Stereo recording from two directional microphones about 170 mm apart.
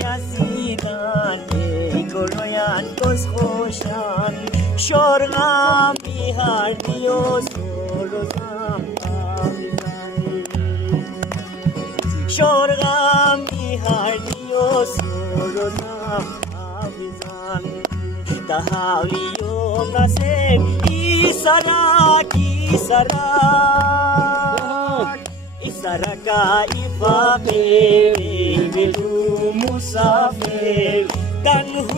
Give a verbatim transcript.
Yasigan Koloyan Kos Khoshan Shorgam Bihar Dios Solosam Shorgam Bihar Dios Solosam Avizan Tahawliyo Nasem Isarat Isarat Isaraka Ifaqe Bilu Musafir Dan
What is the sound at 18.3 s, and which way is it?
Music, 30° left (ahead or behind).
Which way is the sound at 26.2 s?
25° left (ahead or behind).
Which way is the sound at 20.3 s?
45° left (ahead or behind).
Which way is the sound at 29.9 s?
35° left (ahead or behind).